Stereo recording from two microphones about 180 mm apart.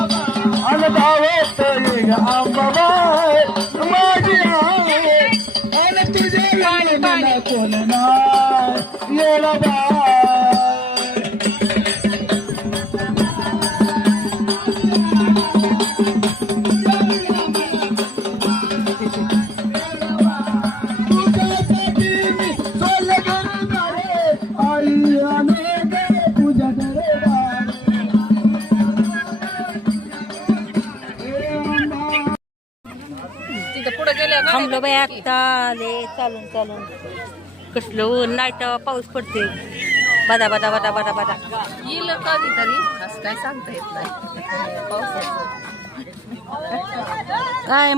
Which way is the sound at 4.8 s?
45° right (ahead or behind).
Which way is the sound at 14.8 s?
35° right (ahead or behind).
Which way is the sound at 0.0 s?
10° left (ahead or behind).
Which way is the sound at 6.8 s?
60° right (ahead or behind).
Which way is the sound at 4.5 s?
20° right (ahead or behind).